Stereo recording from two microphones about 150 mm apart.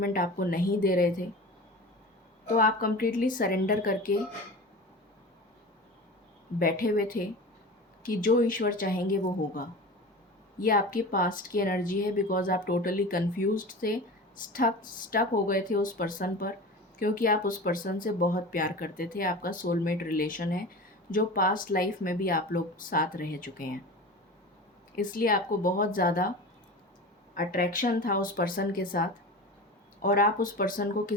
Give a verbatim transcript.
Payment आपको नहीं दे रहे थे, तो आप कंप्लीटली सरेंडर करके बैठे हुए थे कि जो ईश्वर चाहेंगे वो होगा। ये आपकी पास्ट की एनर्जी है, बिकॉज आप टोटली कंफ्यूज्ड थे, स्टक स्टक हो गए थे उस पर्सन पर, क्योंकि आप उस पर्सन से बहुत प्यार करते थे। आपका सोलमेट रिलेशन है जो पास्ट लाइफ में भी आप लोग साथ रह चुके हैं, इसलिए आपको बहुत ज़्यादा अट्रैक्शन था उस पर्सन के साथ और आप उस पर्सन को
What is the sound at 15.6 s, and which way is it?
Speech, 60° left (ahead or behind).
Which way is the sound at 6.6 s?
70° left (ahead or behind).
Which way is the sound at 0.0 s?
70° left (ahead or behind).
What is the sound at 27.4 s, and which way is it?
Speech, 65° left (ahead or behind).